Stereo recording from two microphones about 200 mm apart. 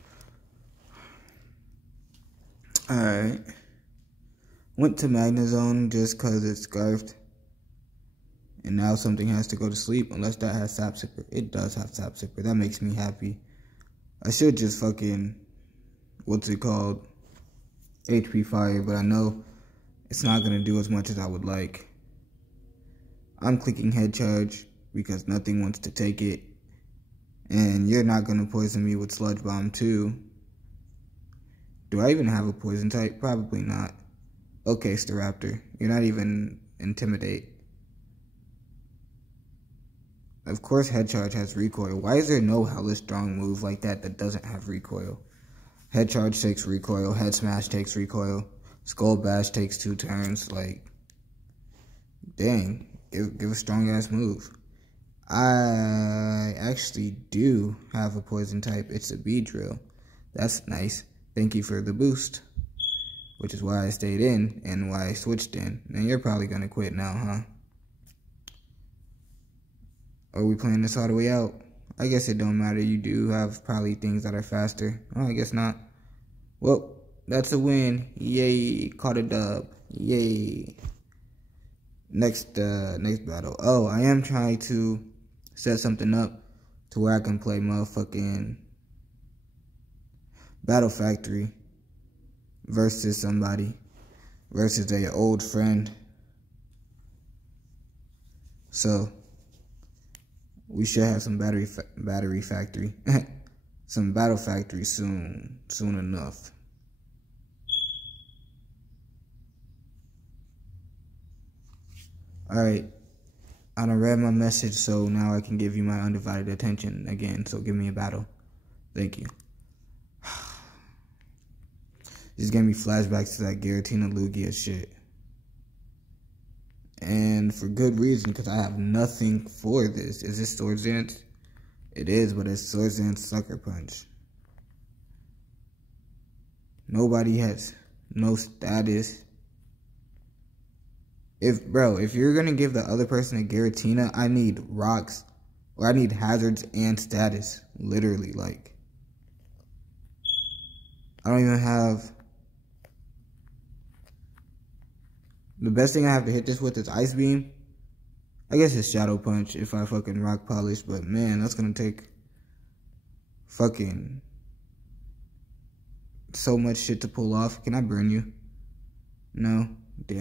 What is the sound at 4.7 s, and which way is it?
Speech, 15° right (ahead or behind).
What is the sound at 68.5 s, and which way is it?
Finger snapping, 10° right (ahead or behind).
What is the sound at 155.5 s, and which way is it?
A man's voice, 15° right (ahead or behind).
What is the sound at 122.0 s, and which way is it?
Speech, 15° right (ahead or behind).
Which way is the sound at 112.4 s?
10° right (ahead or behind).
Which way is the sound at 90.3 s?
15° right (ahead or behind).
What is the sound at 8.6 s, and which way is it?
Speech, 20° right (ahead or behind).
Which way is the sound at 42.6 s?
10° right (ahead or behind).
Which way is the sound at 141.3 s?
10° right (ahead or behind).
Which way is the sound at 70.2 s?
15° right (ahead or behind).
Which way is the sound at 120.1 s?
10° right (ahead or behind).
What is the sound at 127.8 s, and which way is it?
A man's voice, 20° right (ahead or behind).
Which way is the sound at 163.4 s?
15° right (ahead or behind).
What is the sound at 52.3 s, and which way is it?
Speech, 15° right (ahead or behind).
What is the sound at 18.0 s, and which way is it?
Speech, 15° right (ahead or behind).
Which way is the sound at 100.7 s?
15° right (ahead or behind).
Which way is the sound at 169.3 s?
10° right (ahead or behind).